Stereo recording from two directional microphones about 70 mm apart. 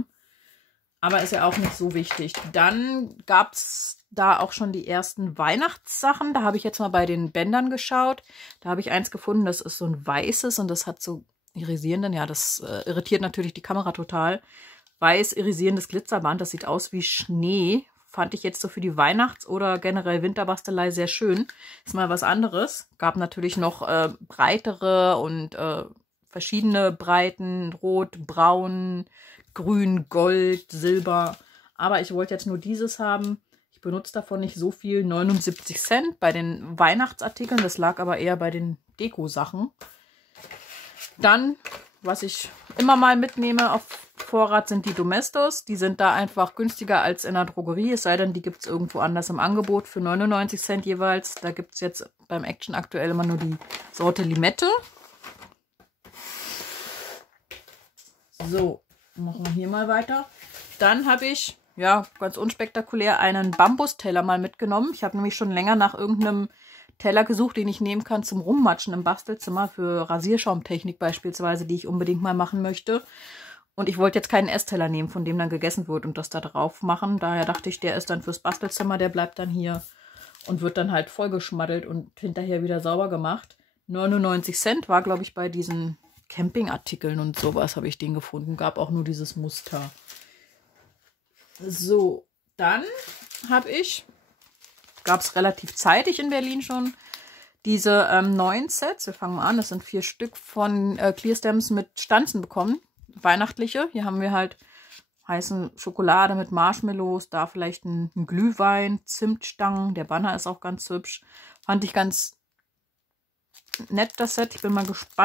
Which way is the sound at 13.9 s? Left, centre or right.
Right.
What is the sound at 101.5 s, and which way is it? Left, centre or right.
Speech, right.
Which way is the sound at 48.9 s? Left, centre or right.
Right.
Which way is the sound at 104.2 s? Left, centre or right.
Right.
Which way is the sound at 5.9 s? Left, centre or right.
Right.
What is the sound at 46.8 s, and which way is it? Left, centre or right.
Speech, centre.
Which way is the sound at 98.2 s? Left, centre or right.
Right.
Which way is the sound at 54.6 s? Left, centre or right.
Left.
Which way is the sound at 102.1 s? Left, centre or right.
Right.